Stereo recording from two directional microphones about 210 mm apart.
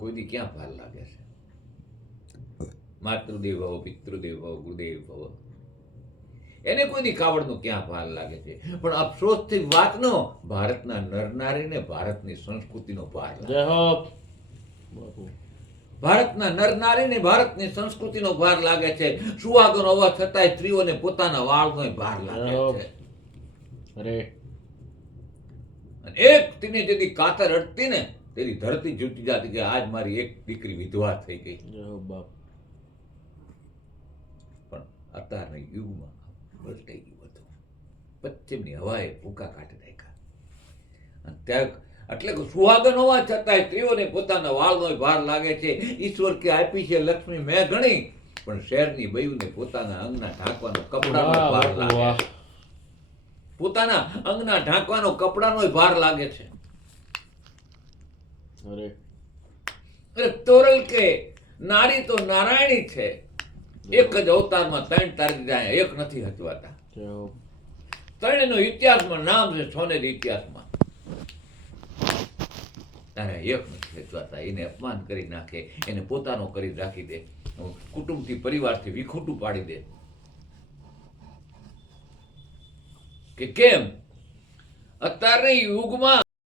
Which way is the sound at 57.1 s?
Centre (ahead or behind).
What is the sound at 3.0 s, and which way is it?
A man's voice, 15° left (ahead or behind).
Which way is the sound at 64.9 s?
15° left (ahead or behind).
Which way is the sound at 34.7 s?
15° left (ahead or behind).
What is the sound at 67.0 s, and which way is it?
Speech, 30° left (ahead or behind).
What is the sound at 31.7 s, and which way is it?
Speech, 30° left (ahead or behind).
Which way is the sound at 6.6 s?
15° left (ahead or behind).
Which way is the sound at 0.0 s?
15° left (ahead or behind).